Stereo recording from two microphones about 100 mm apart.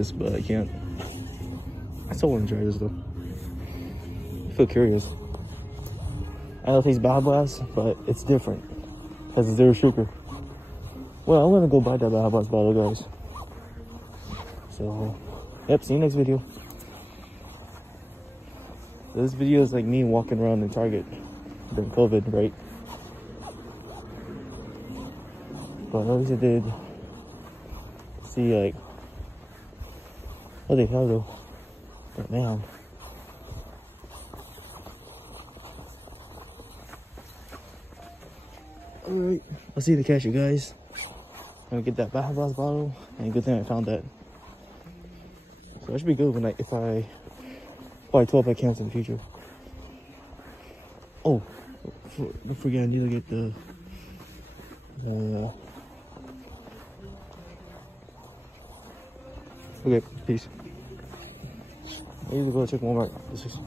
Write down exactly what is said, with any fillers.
But I can't. I still want to try this though. I feel curious. I know it tastes Baja Blast, but it's different because it's zero sugar. Well, I'm gonna go buy that Baja Blast bottle, guys. So, yep. See you next video. This video is like me walking around in Target during COVID, right? But at least I did see like. What the hell though? But man. Alright, I'll see you at the cashier, guys. I'm gonna get that Baja Blast bottle, and good thing I found that. So that should be good when I, if I buy twelve pack cans in the future. Oh, for, don't forget I need to get the, uh, okay, peace. I need to go check Walmart. This is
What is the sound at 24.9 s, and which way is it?
Music, 20° left (ahead or behind).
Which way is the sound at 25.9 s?
20° left (ahead or behind).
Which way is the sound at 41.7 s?
Centre (ahead or behind).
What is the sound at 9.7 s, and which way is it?
A man's voice, 20° left (ahead or behind).